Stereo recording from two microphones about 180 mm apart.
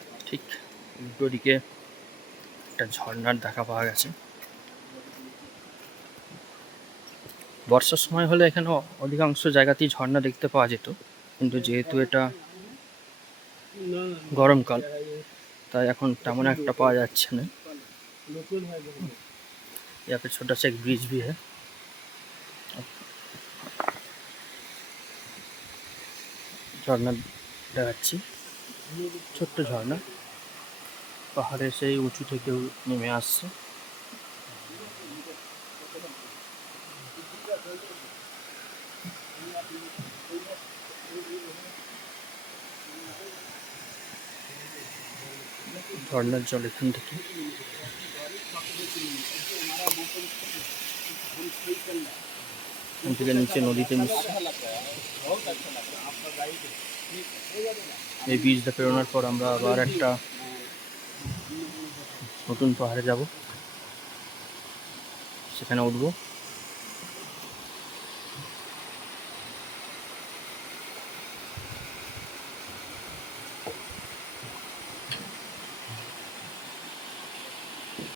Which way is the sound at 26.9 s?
10° right (ahead or behind).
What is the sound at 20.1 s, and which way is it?
Speech, 5° left (ahead or behind).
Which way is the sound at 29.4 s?
20° left (ahead or behind).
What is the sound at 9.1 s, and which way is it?
Speech, 10° left (ahead or behind).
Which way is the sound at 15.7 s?
5° right (ahead or behind).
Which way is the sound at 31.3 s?
5° right (ahead or behind).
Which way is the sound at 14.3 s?
5° left (ahead or behind).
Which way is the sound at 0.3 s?
Centre (ahead or behind).